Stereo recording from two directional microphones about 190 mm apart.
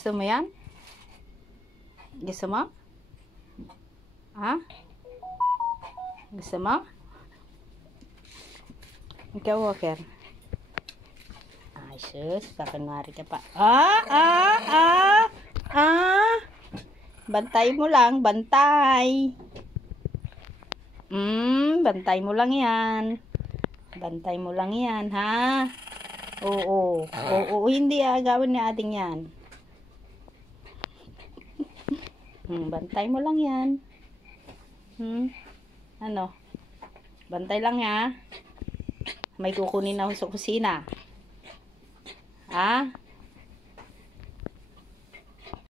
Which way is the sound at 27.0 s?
25° right (ahead or behind).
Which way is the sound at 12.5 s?
5° right (ahead or behind).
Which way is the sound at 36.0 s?
Centre (ahead or behind).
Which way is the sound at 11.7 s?
15° right (ahead or behind).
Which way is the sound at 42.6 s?
5° right (ahead or behind).